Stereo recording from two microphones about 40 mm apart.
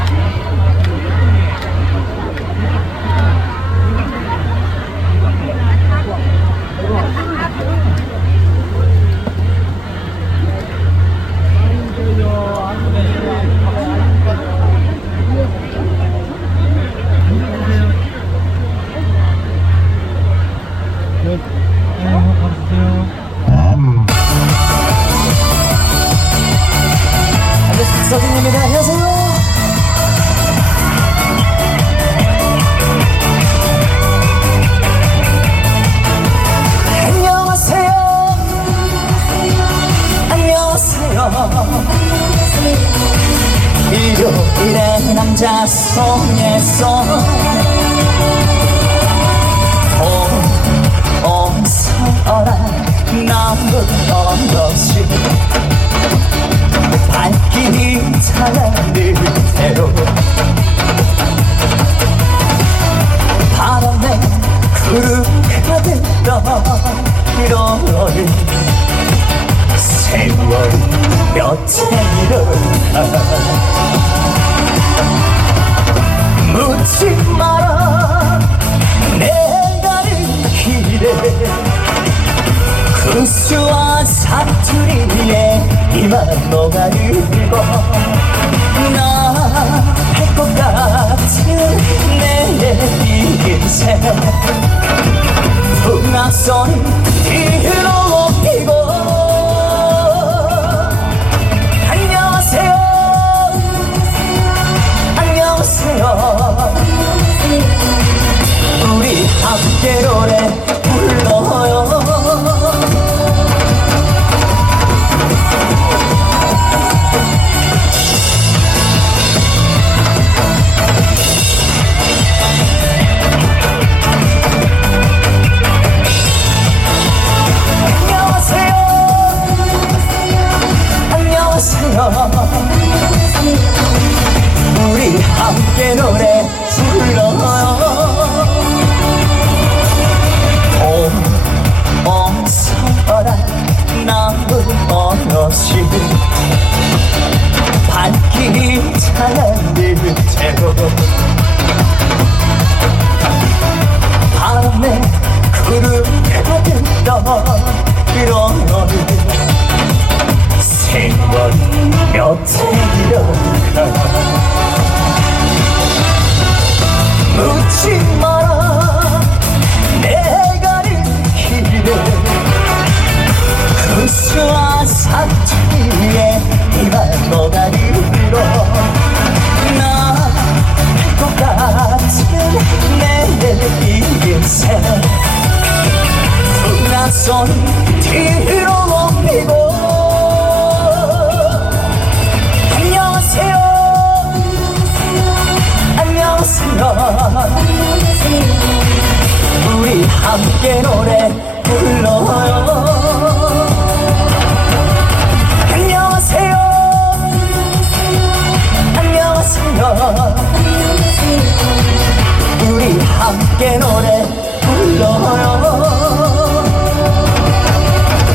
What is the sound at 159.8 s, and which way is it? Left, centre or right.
Music, right.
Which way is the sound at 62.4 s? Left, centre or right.
Right.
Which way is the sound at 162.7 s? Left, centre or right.
Right.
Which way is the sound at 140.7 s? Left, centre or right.
Right.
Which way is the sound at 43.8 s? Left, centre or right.
Right.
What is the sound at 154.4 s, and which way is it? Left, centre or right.
Music, right.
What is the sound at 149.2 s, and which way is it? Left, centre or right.
Speech, right.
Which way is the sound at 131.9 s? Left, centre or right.
Right.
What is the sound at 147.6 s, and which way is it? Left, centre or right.
Music, right.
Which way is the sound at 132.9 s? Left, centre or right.
Right.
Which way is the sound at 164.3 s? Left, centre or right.
Right.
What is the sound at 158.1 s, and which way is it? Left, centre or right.
Music, right.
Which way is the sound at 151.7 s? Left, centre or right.
Right.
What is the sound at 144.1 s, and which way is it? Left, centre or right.
Music, right.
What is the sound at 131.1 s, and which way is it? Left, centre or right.
Music, right.